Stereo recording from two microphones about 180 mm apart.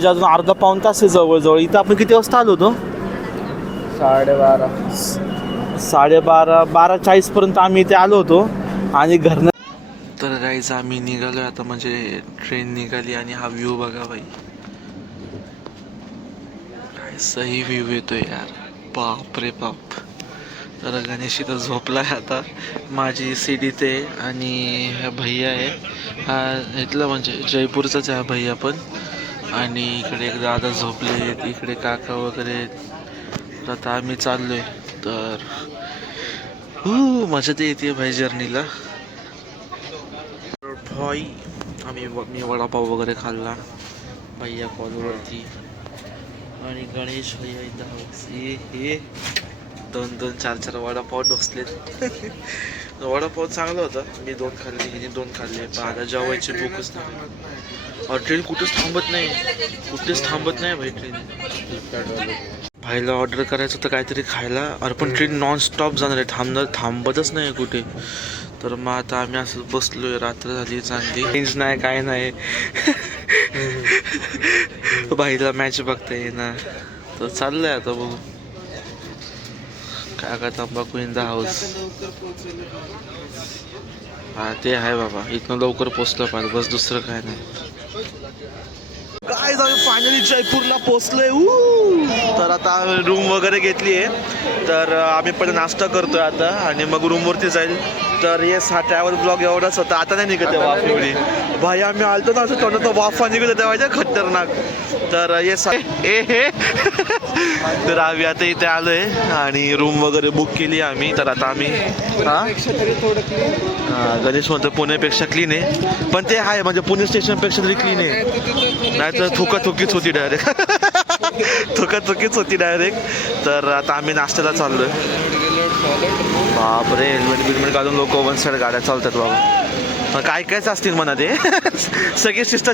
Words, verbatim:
अजून अर्धा पाऊण तास आहे जवळजवळ. इथं आपण किती वाजता आलो होतो? साडेबारा साडेबारा बारा चाळीसपर्यंत आम्ही इथे आलो होतो आणि घरनं. तर गाईज आम्ही निघालो आता, म्हणजे ट्रेन निघाली आणि हा व्ह्यू बघा बाई, काय सही व्ह्यू येतोय यार, बाप रे बाप. तर गणेश इथं झोपला आहे आता, माझी सीट इथे आणि हा भैया आहे, हा इथला म्हणजे जयपूरचाच आहे हा भैया पण. आणि इकडे एक दादा झोपले, इकडे काका वगैरे. तर आता आम्ही चाललो आहे. तर हू मजा ते येते भाई जर्नीला. भाई आम्ही मी वडापाव वगैरे खाल्ला भैया कॉलवरती, आणि गणेश भैया इथं हे हे दोन दोन चार चार वडापाव डोसलेत. वडापाव चांगला होता, मी दोन खाल्ले, हिने दोन खाल्ले. पण आता जेवायची भूकच नाही. और ट्रेन कुठेच थांबत नाही, कुठेच थांबत नाही भाई ट्रेन. भाईला ऑर्डर करायचं होतं काहीतरी खायला, अरे पण ट्रेन नॉनस्टॉप जाणार आहे, थांबणार थांबतच नाही कुठे. तर मग आता आम्ही असं बसलोय, रात्र झाली चांगली, रेंज नाही काय नाही. भाईला मॅच बघता येईना, तर चाललंय आता बघू. काका तंबाखू इन द हाऊस. हा ते आहे बाबा, इथनं लवकर पोचलं पाहिजे, बस दुसरं काय नाही. काय जाऊ फायनली जयपूरला पोचलोय. तर आता रूम वगैरे घेतली आहे, तर आम्ही पण नाश्ता करतोय आता आणि मग रूमवरती जाईल. तर येस, हा ट्रॅव्हल ब्लॉग एवढाच होता. आता नाही निघत आहे वाफ एवढी भाई, आम्ही आलतो ना असं तोंडात वाफा निघत होत्या माझ्या खतरनाक. तर येस ए हे तर आम्ही आता इथे आलोय आणि रूम वगैरे बुक केली आम्ही. तर आता आम्ही हा गणेश म्हणतो पुण्यापेक्षा क्लीन आहे, पण ते आहे म्हणजे पुणे स्टेशनपेक्षा तरी क्लीन आहे, नाही तर थुकाथुकीच होती डायरेक्ट. थुकाथुकीच होती डायरेक्ट. तर आता आम्ही नाश्त्याला चाललोय. बापरे, हेल्मेट बिलमेट घालून लोक वन साईड गाड्या चालतात बाबा. काय कायच असतील म्हणा ते सगळे शिस्त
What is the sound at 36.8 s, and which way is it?
A man's voice, 5° left (ahead or behind).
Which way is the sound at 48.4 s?
45° right (ahead or behind).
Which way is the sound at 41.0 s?
5° right (ahead or behind).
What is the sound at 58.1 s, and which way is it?
Speech, centre (ahead or behind).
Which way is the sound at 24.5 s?
5° left (ahead or behind).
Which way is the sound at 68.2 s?
Centre (ahead or behind).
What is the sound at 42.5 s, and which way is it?
Speech, 30° right (ahead or behind).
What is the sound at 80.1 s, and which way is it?
Speech, centre (ahead or behind).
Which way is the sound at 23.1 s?
10° left (ahead or behind).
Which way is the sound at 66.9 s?
15° right (ahead or behind).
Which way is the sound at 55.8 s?
Centre (ahead or behind).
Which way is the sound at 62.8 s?
5° left (ahead or behind).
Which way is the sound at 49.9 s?
10° left (ahead or behind).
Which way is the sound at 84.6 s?
10° left (ahead or behind).